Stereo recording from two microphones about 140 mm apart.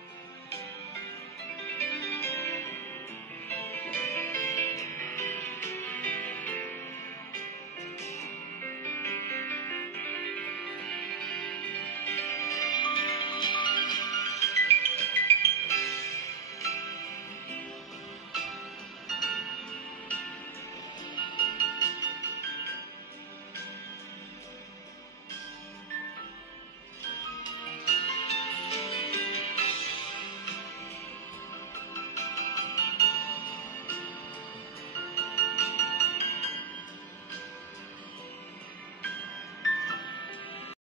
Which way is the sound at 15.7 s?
20° left (ahead or behind).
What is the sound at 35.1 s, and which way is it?
Music, 20° left (ahead or behind).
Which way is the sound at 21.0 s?
35° left (ahead or behind).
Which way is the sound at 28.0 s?
50° left (ahead or behind).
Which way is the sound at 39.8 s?
30° left (ahead or behind).